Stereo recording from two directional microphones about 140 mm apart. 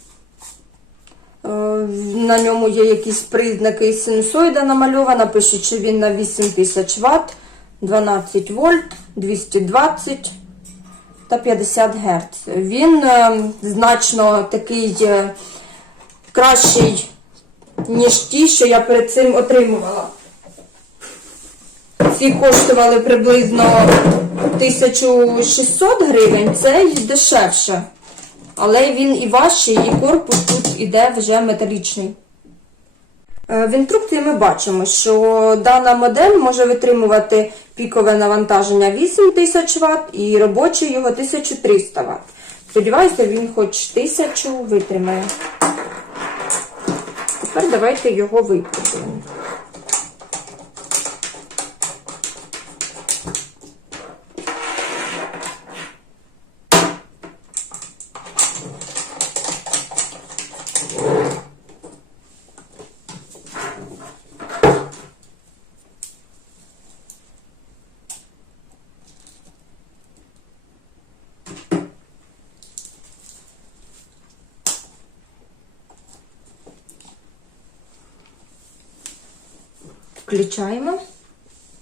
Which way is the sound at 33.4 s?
25° right (ahead or behind).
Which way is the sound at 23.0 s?
45° right (ahead or behind).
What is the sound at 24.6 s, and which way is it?
A woman's voice, 25° right (ahead or behind).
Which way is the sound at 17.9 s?
35° right (ahead or behind).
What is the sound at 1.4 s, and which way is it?
A woman's voice, 25° right (ahead or behind).